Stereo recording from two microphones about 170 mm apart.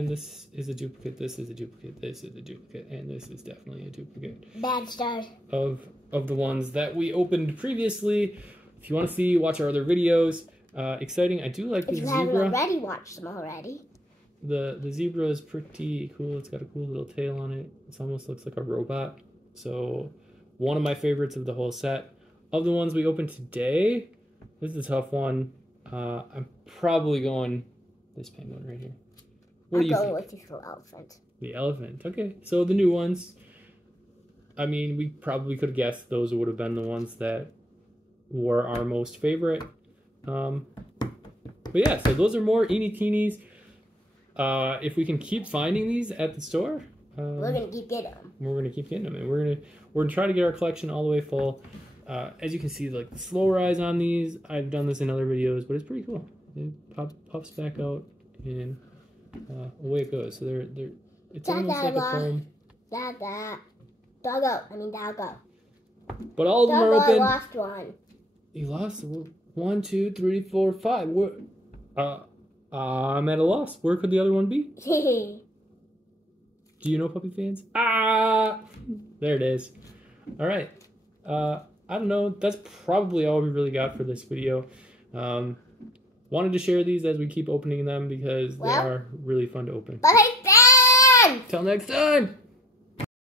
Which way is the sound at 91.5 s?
Centre (ahead or behind).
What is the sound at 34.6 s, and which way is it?
Speech, 5° right (ahead or behind).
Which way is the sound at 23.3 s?
10° right (ahead or behind).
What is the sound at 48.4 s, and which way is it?
Speech, 5° right (ahead or behind).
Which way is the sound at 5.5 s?
10° right (ahead or behind).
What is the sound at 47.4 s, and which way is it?
A child's voice, 20° left (ahead or behind).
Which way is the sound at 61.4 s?
20° left (ahead or behind).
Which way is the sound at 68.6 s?
5° right (ahead or behind).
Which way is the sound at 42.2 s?
5° right (ahead or behind).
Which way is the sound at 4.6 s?
25° left (ahead or behind).